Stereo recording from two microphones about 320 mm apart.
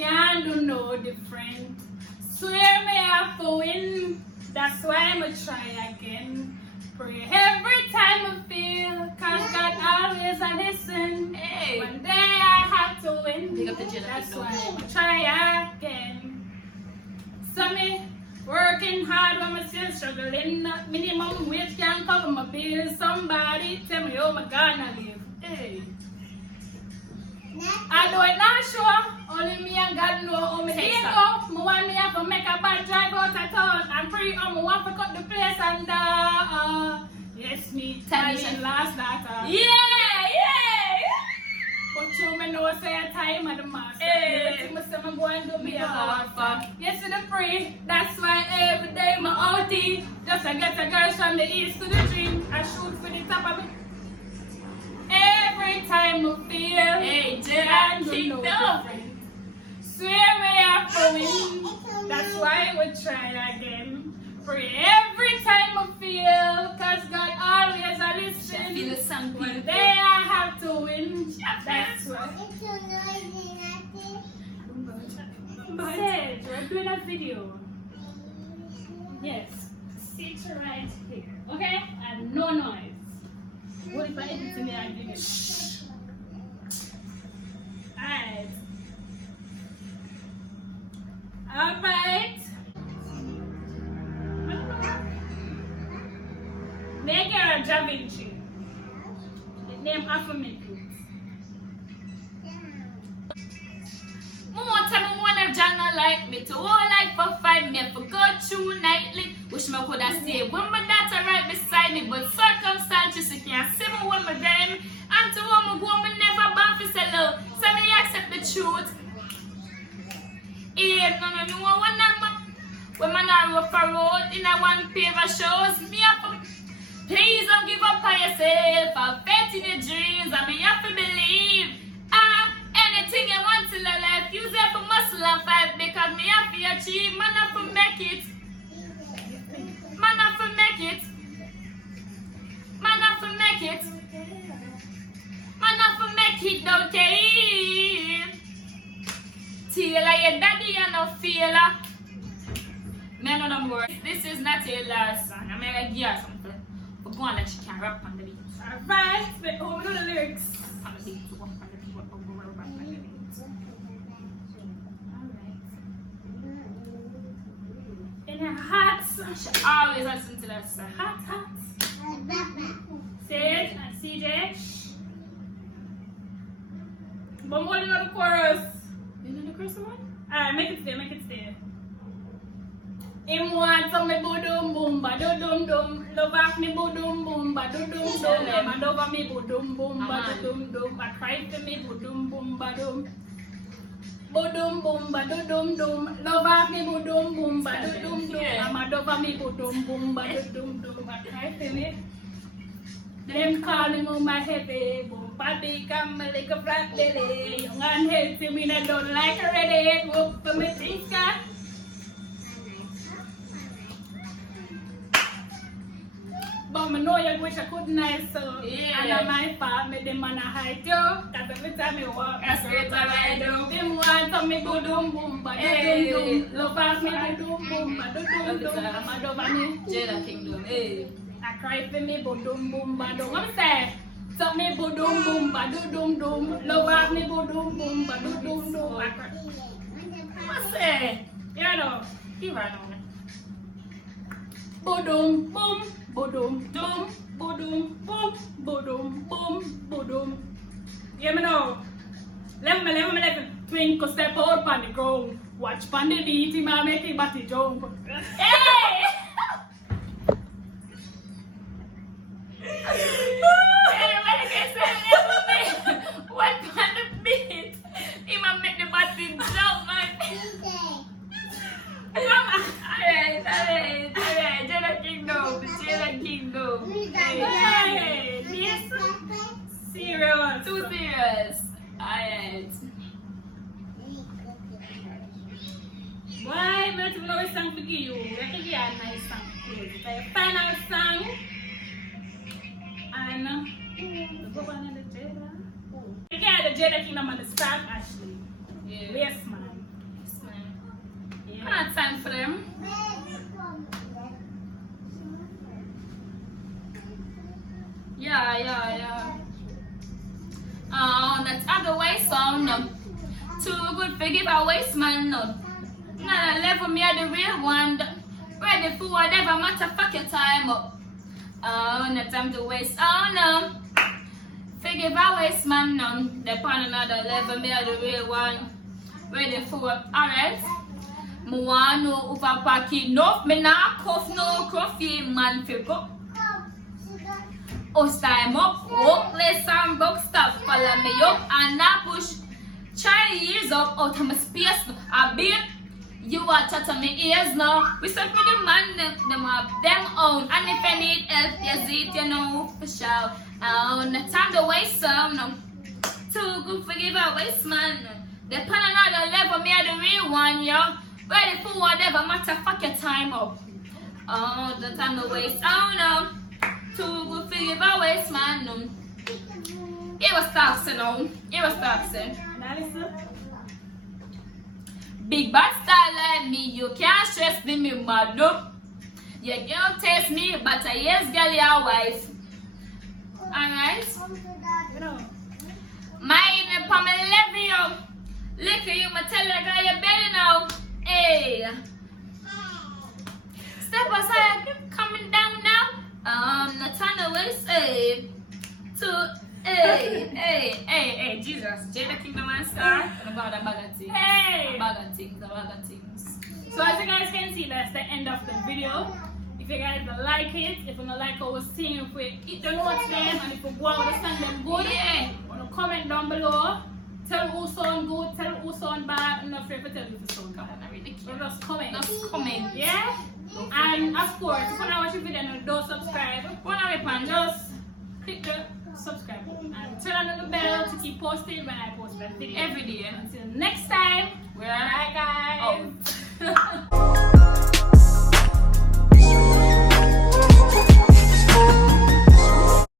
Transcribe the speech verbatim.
I don't know different. Swear me have to win. That's why I'm going to try again. Pray every time I feel, cause God always a listen. Hey. One day I have to win. Pick up the gin. That's why I'm going to try again. So me working hard when I'm still struggling. Minimum wage can't cover my bills. Somebody tell me, oh my God, I live. Hey. I do it not sure. Only me and God know how me head go. I want me have to make a bad drive out of town. I'm free. I want to cut the place and uh, uh yes, me time last data. Yeah, yeah. But you me know say a time at the master. Hey, I say I'm going to be a hard. Yes, in the free. That's why every day my outie just to get a girl from the east to the dream. I shoot for the top of it. Every time I feel, hey, J Kingdom. Swear me have to win. That's why I would try again. Pray every time I feel, cause God always a listen. Feel something. One day I have to win. That's why. Said, we're doing a video. Yes. Sit right here. Okay? And no noise. What if I edit to me and give it? Alright. Alright. Make her a Da Vinci. The name after me. More time I wanna jungle like me to all like for five me for go through nightly. Wish me could have stayed when my daughter right beside me, but circumstances you can't see me when my them. And to all my woman never bound for sell. So me accept the truth. Yeah, no no no one number. When man I rough a road in a one paper shows me up. Please don't give up on yourself. I've faith in your dreams. I mean you have to believe. Ah, anything you want to life, use it for muscle and fight because me have to achieve. Man have to make it. Man have to make it. Man have to make it. Man have to make it, okay? Taylor, your daddy and no failure. Me no no more. This is not your last song. I'm gonna give her something. But go on that she can rap on the beat. Alright, but oh, we know the lyrics. On the beat. Hot. She always listen to that song. Hot, hot. Sage and C J. But more than the chorus. You know the chorus one? Alright, make it stay, make it stay. Him want some me boom boom ba do dum dum. Love off me boom boom ba do dum dum. And over me boom boom ba do dum dum. I cry for me boom boom ba dum. Bodum boom ba do dum dum, love off me bodum boom ba do dum dum. I'm a dove me bodum boom ba do dum dum. I cry for me. Them calling on my heavy boom, papi come like a flat belly. Young and healthy me I don't like a red whoop for me things got. But I know you wish I could nice so. Yeah. And my family, them man a hide you. Cause every time you walk, I straight I do. Them want to me boom boom, but they don't do. Love off me boom boom, but they don't do. I'm a dove me. Jada Kingdom, hey. I cry for me boom boom, but don't want to say. So me boom boom, but do dum dum. Love off me boom boom, but do dum dum. What's that? Yano, he ran on it. Boom, boom, boom, boom, boom, boom, boom, boom, boom. Yeah, me know. Let me, let me, let me twinkle step out on the ground. Watch pan the beat, he might make it body jump. Hey! What pan the beat? He might make the body jump, man. Alright, alright, alright. Jada Kingdom, Jada Kingdom. Hey, yes. Serious. Too serious. Alright. Why? I'm not even know a song to give you. I can give you a nice song. It's a final song. And go on the Jada. You can the Jada Kingdom on the start, Ashley. Yeah. Yes, man. Yes, man. Yeah. Not time for them. Yeah, yeah, yeah. Oh, that's other way song. No. Too good for give away, man. No. Nah, level me are the real one. Ready for whatever matter, fuck your time up. Oh, no time to waste. Oh no. Forgive our waste, man. No. They're on another level, me are the real one. Ready for what? Alright. Me want no over packy. No, me not cough no coffee, man. Figure. Us time up. Walk less and book stuff. Follow me up and not push. Try ears up out of my space. I beat. You are touching my ears now. We start with the man, them have them own. And if I need help, yes, it, you know, for sure. Oh, no time to waste some. No. Too good for give a waste, man. They put another level, me are the real one, yo. Ready for whatever matter, fuck your time up. Oh, the time to waste. Oh, no. Too good for give a waste, man. No. It was toxic, no. It was toxic. Big bad style like me, you can't stress me, me mad up. You can't taste me, but I yes, girl, your wife. Alright? Mine, Pamela Levy, look at you, my tell her, girl, your belly now. Hey. Step aside, coming down now. Um, Natana will say, to. Hey, hey, hey, hey, Jesus. Jada Kingdom and Star. About a bag of things. Hey! A bag of things, a bag of things. So as you guys can see, that's the end of the video. If you guys don't like it, if you don't like what we're seeing, if we eat the notes them, and if you go understand them good, yeah. Want to comment down below. Tell who sound good, tell who sound bad. I'm not afraid to tell you if you sound bad. I really care. Just comment. Just comment. Yeah? And of course, if you want to watch the video and don't subscribe, one of it, just click the subscribe button and turn on the bell to keep posted when I post that video every day. Until next time, we're bye guys. Oh.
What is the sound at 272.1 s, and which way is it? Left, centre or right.
Chuckle, centre.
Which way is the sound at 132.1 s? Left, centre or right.
Centre.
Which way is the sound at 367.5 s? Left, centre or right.
Centre.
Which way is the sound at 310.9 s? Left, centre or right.
Centre.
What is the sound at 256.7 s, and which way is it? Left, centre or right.
A woman's voice, centre.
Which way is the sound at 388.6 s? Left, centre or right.
Centre.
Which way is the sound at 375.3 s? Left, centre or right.
Centre.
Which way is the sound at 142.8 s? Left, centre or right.
Centre.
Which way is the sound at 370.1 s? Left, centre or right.
Centre.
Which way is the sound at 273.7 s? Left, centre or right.
Centre.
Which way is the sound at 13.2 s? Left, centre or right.
Centre.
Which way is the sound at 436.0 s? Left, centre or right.
Centre.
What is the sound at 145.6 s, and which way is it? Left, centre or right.
Child singing, centre.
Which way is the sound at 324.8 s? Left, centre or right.
Centre.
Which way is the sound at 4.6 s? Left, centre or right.
Centre.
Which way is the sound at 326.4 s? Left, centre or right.
Centre.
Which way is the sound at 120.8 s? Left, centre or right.
Centre.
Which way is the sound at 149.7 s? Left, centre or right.
Centre.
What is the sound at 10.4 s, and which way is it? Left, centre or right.
A woman's voice, centre.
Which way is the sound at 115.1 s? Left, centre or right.
Centre.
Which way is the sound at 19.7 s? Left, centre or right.
Centre.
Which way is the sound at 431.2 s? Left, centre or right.
Centre.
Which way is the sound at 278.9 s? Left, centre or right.
Left.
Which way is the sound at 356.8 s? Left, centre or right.
Centre.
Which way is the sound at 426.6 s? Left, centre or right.
Centre.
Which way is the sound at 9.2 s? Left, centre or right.
Centre.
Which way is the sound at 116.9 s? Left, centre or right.
Centre.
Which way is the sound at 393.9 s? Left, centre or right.
Centre.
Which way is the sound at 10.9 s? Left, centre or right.
Centre.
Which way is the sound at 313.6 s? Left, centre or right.
Centre.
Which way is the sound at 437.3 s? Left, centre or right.
Centre.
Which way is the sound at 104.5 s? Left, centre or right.
Centre.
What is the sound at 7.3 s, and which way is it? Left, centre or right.
Female singing, centre.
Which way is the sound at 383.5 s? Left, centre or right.
Centre.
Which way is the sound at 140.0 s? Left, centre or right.
Centre.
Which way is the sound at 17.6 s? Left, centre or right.
Centre.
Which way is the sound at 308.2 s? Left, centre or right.
Centre.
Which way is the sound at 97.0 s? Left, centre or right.
Centre.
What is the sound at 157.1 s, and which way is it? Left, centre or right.
A woman's voice, centre.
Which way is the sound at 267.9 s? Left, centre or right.
Centre.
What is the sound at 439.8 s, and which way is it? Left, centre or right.
Music, centre.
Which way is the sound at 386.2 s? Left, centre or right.
Centre.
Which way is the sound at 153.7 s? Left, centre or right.
Centre.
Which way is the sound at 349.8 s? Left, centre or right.
Centre.